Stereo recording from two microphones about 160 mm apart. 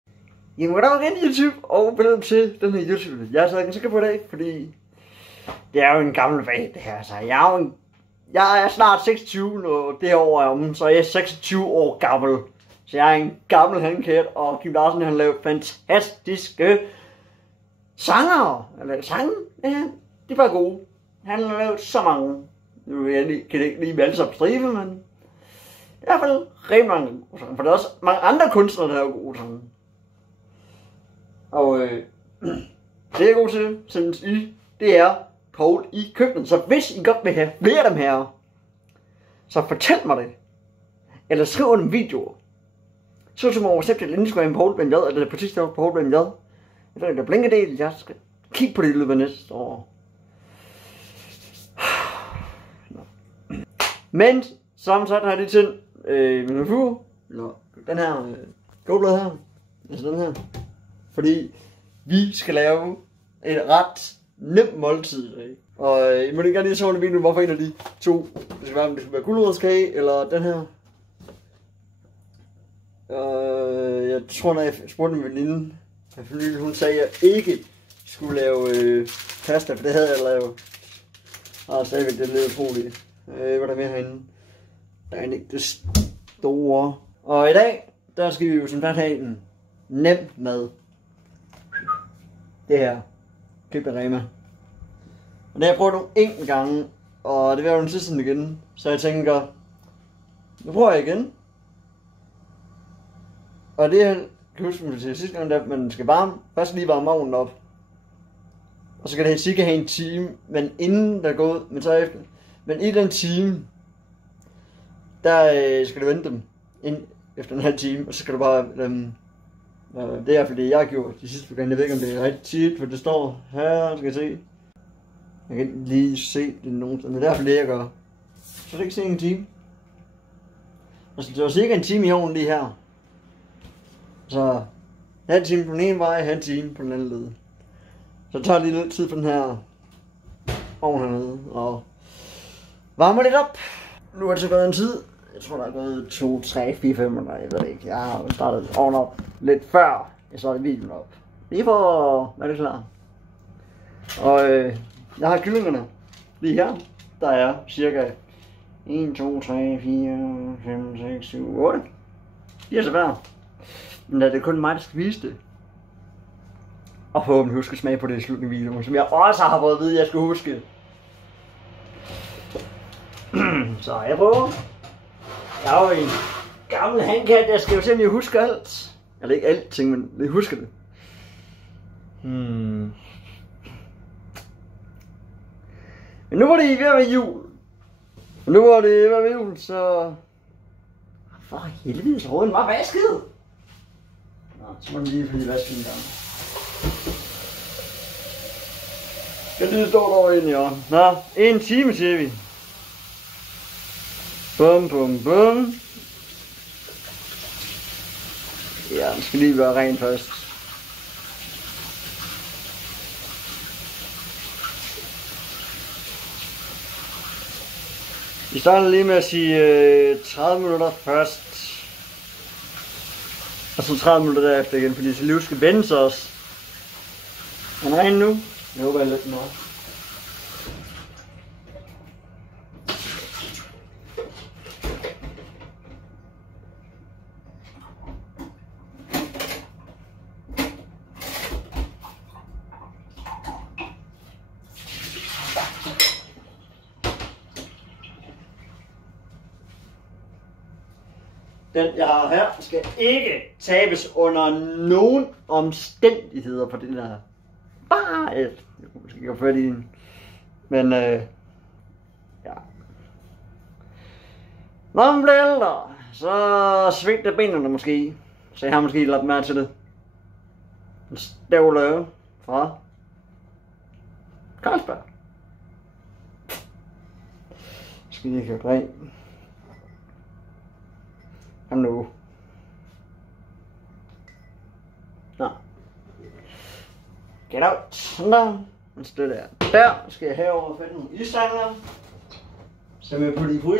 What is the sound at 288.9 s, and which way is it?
Speech, centre (ahead or behind).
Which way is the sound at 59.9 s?
30° right (ahead or behind).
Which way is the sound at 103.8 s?
10° right (ahead or behind).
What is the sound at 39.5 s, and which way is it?
Speech, centre (ahead or behind).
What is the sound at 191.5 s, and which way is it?
A man's voice, 15° left (ahead or behind).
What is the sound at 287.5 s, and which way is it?
Speech, 25° left (ahead or behind).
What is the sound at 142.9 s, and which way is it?
Speech, 10° right (ahead or behind).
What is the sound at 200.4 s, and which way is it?
Speech, centre (ahead or behind).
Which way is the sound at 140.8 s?
10° right (ahead or behind).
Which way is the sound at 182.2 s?
Centre (ahead or behind).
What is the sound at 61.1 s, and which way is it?
Speech, 20° right (ahead or behind).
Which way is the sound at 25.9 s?
Centre (ahead or behind).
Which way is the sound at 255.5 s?
15° left (ahead or behind).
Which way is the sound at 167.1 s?
5° right (ahead or behind).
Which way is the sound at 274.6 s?
10° left (ahead or behind).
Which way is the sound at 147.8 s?
25° right (ahead or behind).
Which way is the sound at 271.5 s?
5° left (ahead or behind).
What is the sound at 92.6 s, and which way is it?
Speech, 15° right (ahead or behind).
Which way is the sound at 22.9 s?
Centre (ahead or behind).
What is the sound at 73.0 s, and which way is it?
Speech, 10° right (ahead or behind).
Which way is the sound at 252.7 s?
60° left (ahead or behind).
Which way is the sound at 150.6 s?
15° right (ahead or behind).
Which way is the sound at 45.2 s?
5° right (ahead or behind).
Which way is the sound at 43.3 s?
Centre (ahead or behind).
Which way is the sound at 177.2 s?
15° right (ahead or behind).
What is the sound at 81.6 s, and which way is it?
Speech, 15° right (ahead or behind).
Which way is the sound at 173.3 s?
5° right (ahead or behind).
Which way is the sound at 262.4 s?
5° left (ahead or behind).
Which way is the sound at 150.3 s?
5° left (ahead or behind).